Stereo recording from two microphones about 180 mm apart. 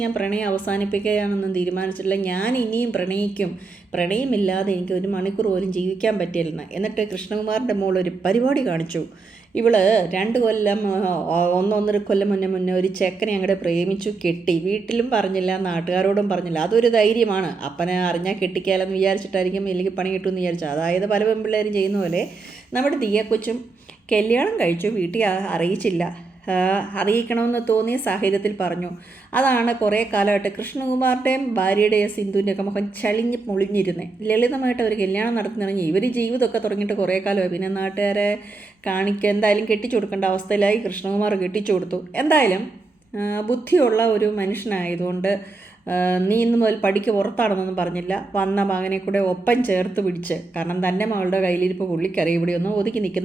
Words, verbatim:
ഞാൻ പ്രണയം അവസാനിപ്പിക്കുകയാണെന്നും തീരുമാനിച്ചിട്ടില്ല. ഞാൻ ഇനിയും പ്രണയിക്കും. പ്രണയമില്ലാതെ എനിക്ക് ഒരു മണിക്കൂർ പോലും ജീവിക്കാൻ പറ്റില്ലെന്ന്. എന്നിട്ട് കൃഷ്ണകുമാറിൻ്റെ മോൾ ഒരു പരിപാടി കാണിച്ചു. ഇവള് രണ്ട് കൊല്ലം ഒന്നൊന്നര കൊല്ലം മുന്നേ മുന്നേ ഒരു ചെക്കനെ അങ്ങോട്ട് പ്രേമിച്ചു, കെട്ടി. വീട്ടിലും പറഞ്ഞില്ല, നാട്ടുകാരോടും പറഞ്ഞില്ല. അതൊരു ധൈര്യമാണ്. അപ്പനെ അറിഞ്ഞാൽ കെട്ടിക്കാലെന്ന് വിചാരിച്ചിട്ടായിരിക്കും, ഇല്ലെങ്കിൽ പണി കിട്ടുമെന്ന് വിചാരിച്ചാൽ. അതായത് പല പെൺപിള്ളേരും ചെയ്യുന്ന പോലെ നമ്മുടെ ദിയക്കൊച്ചും കല്യാണം കഴിച്ചു, വീട്ടിൽ അറിയിച്ചില്ല. അറിയിക്കണമെന്ന് തോന്നിയ സാഹചര്യത്തിൽ പറഞ്ഞു. അതാണ് കുറേ കാലമായിട്ട് കൃഷ്ണകുമാറിൻ്റെയും ഭാര്യയുടെയും സിന്ധുവിൻ്റെയൊക്കെ മുഖം ചളിഞ്ഞ് പൊളിഞ്ഞിരുന്നത്. ലളിതമായിട്ട് അവർ കല്യാണം നടത്തുന്നിറങ്ങി. ഇവർ ജീവിതമൊക്കെ തുടങ്ങിയിട്ട് കുറേ കാലമായി. പിന്നെ നാട്ടുകാരെ കാണിക്കുക, എന്തായാലും കെട്ടിച്ചു കൊടുക്കേണ്ട അവസ്ഥയിലായി. കൃഷ്ണകുമാർ കെട്ടിച്ചു കൊടുത്തു. എന്തായാലും ബുദ്ധിയുള്ള ഒരു മനുഷ്യനായതുകൊണ്ട് നീ ഇന്ന് മുതൽ പഠിക്ക് പുറത്താണെന്നൊന്നും പറഞ്ഞില്ല. വന്ന മകനെ കൂടെ ഒപ്പം ചേർത്ത് പിടിച്ച്, കാരണം തൻ്റെ മകളുടെ കയ്യിലിരിപ്പോൾ പുള്ളിക്കറിയ ഇവിടെ ഒന്ന് ഒതുക്കി നിൽക്കുന്ന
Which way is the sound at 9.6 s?
5° left (ahead or behind).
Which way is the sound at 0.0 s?
10° left (ahead or behind).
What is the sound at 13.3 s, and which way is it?
A woman's voice, 5° left (ahead or behind).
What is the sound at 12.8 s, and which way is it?
A man's voice, 50° left (ahead or behind).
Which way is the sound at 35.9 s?
10° left (ahead or behind).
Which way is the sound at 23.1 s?
5° left (ahead or behind).